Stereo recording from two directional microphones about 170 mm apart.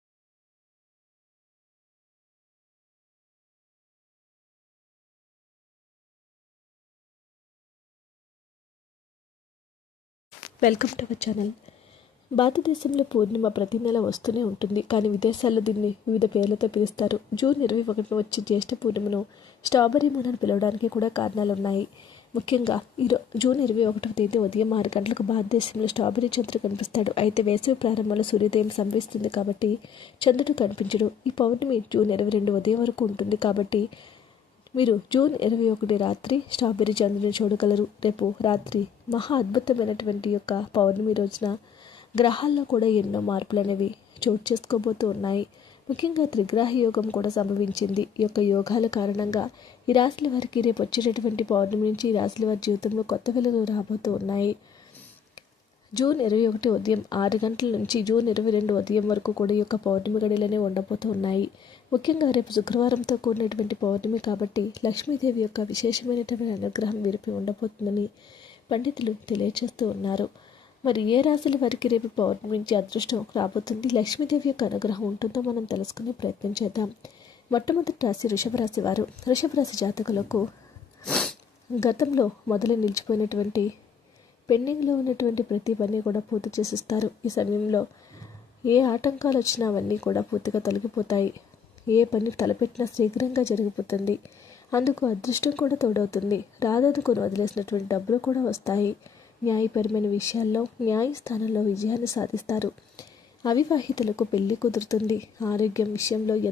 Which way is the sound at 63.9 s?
25° left (ahead or behind).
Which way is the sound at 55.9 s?
25° left (ahead or behind).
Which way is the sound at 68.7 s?
30° left (ahead or behind).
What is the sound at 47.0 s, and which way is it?
A woman's voice, 15° left (ahead or behind).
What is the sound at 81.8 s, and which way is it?
Speech, 20° left (ahead or behind).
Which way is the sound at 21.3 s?
25° left (ahead or behind).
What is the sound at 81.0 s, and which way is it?
Sneeze, 5° left (ahead or behind).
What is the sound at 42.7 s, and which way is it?
A woman's voice, 30° left (ahead or behind).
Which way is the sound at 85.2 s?
20° left (ahead or behind).